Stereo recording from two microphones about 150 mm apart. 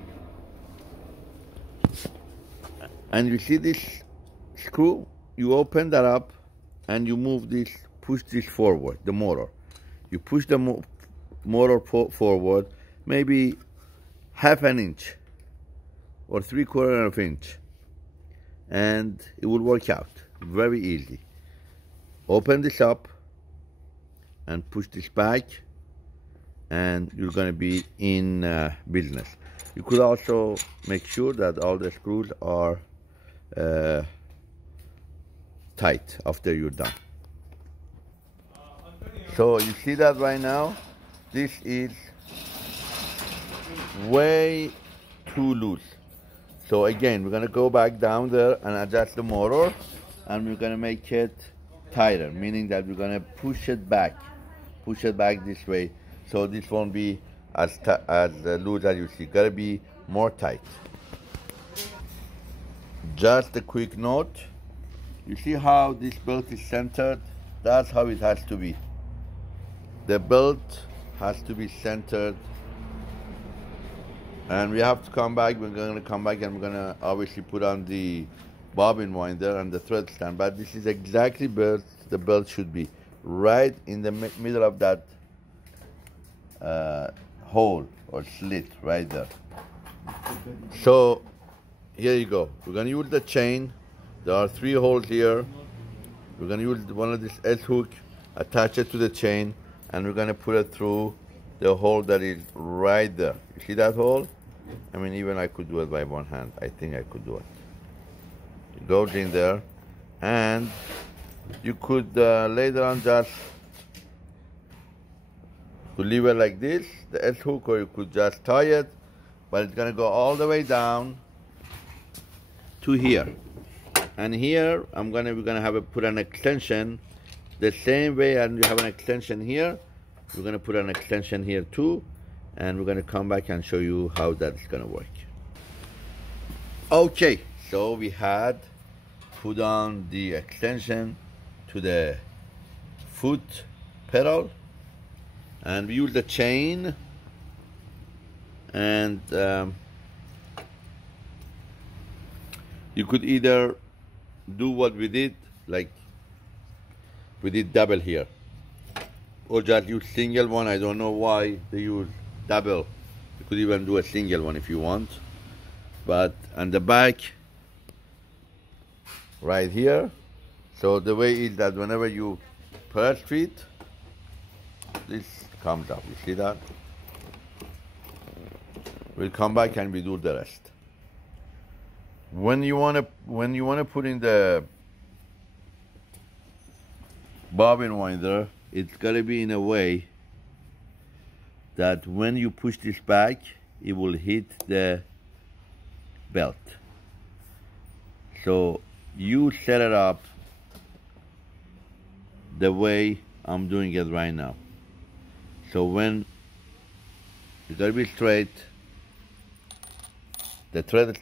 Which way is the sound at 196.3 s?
10° right (ahead or behind).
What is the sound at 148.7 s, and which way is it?
Speech, centre (ahead or behind).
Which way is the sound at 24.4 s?
25° right (ahead or behind).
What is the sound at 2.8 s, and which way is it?
Speech, 30° right (ahead or behind).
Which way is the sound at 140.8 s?
10° right (ahead or behind).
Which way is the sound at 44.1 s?
5° right (ahead or behind).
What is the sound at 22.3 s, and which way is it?
Speech, 25° right (ahead or behind).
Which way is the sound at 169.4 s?
20° right (ahead or behind).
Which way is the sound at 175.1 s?
Centre (ahead or behind).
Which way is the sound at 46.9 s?
5° right (ahead or behind).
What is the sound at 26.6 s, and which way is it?
Speech, 25° right (ahead or behind).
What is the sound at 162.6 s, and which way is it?
Speech, 5° right (ahead or behind).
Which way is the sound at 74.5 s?
5° left (ahead or behind).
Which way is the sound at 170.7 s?
30° right (ahead or behind).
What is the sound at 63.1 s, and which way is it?
Speech, 5° left (ahead or behind).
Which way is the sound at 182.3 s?
5° right (ahead or behind).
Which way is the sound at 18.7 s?
20° right (ahead or behind).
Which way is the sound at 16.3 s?
15° right (ahead or behind).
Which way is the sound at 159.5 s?
Centre (ahead or behind).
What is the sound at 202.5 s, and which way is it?
Speech, 10° right (ahead or behind).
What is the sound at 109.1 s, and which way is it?
Speech, centre (ahead or behind).